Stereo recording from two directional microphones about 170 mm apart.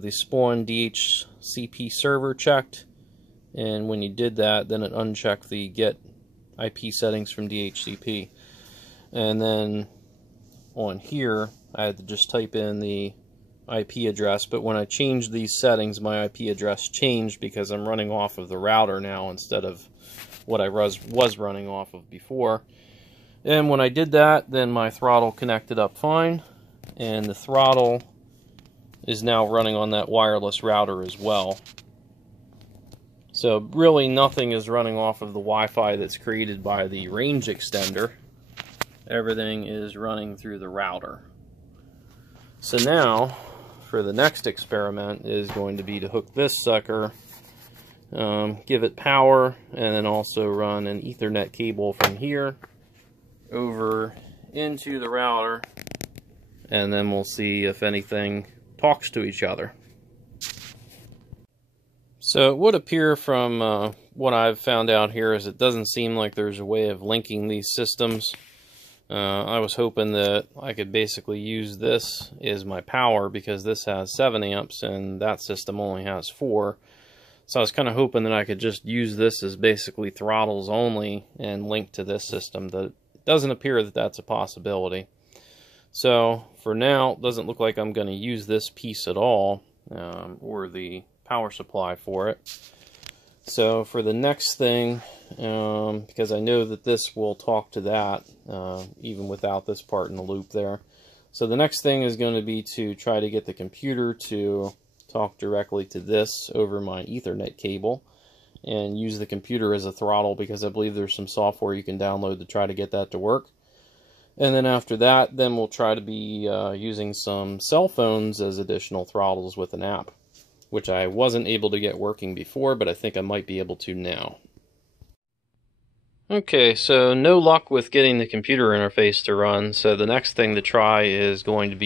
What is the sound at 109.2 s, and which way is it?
Speech, 20° left (ahead or behind).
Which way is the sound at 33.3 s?
5° right (ahead or behind).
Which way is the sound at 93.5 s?
15° left (ahead or behind).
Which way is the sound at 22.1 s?
5° right (ahead or behind).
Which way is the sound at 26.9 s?
5° left (ahead or behind).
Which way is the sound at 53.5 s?
15° right (ahead or behind).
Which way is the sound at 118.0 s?
20° left (ahead or behind).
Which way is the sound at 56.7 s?
15° right (ahead or behind).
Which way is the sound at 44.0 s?
20° right (ahead or behind).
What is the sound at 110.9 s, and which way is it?
Speech, 20° left (ahead or behind).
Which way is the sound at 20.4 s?
5° left (ahead or behind).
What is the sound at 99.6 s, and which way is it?
Speech, 15° left (ahead or behind).